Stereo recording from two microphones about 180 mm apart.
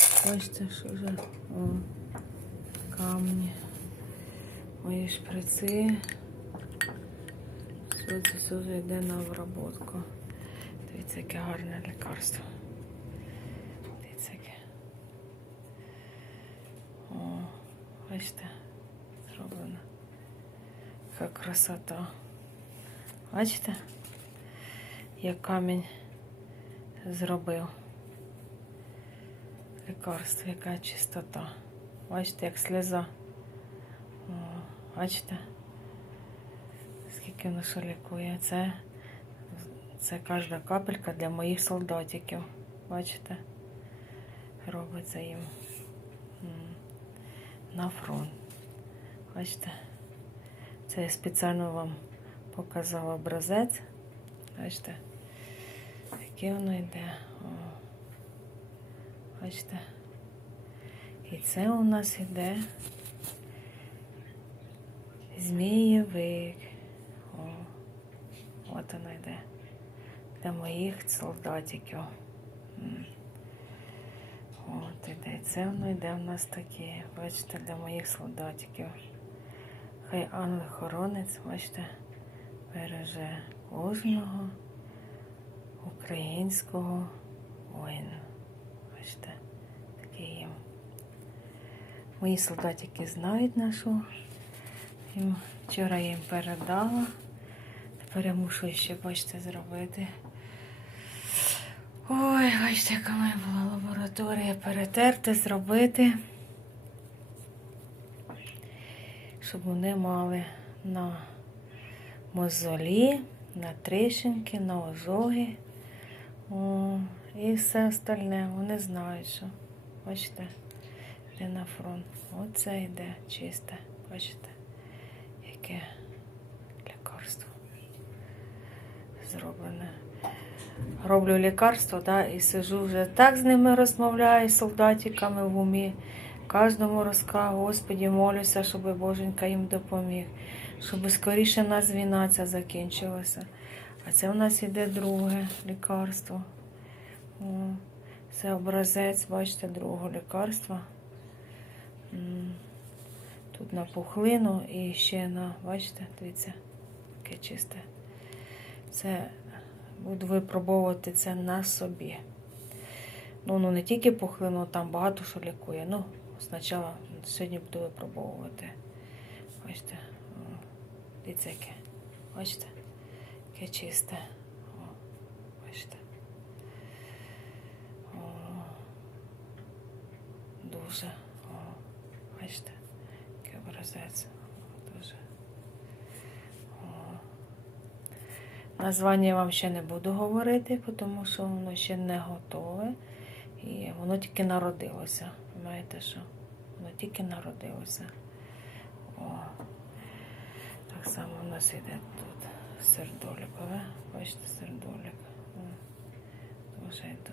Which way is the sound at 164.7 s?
Centre (ahead or behind).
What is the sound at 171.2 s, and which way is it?
Speech, 5° left (ahead or behind).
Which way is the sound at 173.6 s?
Centre (ahead or behind).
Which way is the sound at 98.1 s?
10° left (ahead or behind).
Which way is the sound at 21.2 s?
Centre (ahead or behind).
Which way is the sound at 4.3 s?
10° right (ahead or behind).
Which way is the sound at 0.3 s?
15° right (ahead or behind).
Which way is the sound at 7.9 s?
10° right (ahead or behind).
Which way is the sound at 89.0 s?
10° left (ahead or behind).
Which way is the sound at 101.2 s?
Centre (ahead or behind).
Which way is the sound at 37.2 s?
5° left (ahead or behind).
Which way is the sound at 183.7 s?
Centre (ahead or behind).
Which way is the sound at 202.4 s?
10° left (ahead or behind).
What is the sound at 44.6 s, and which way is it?
A woman's voice, 5° left (ahead or behind).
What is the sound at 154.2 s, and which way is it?
Speech, 10° left (ahead or behind).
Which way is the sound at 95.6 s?
10° left (ahead or behind).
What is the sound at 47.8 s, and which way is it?
A woman's voice, 5° left (ahead or behind).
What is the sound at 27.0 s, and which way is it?
A woman's voice, 5° left (ahead or behind).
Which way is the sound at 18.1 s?
10° left (ahead or behind).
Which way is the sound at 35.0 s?
5° left (ahead or behind).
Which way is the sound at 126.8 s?
5° left (ahead or behind).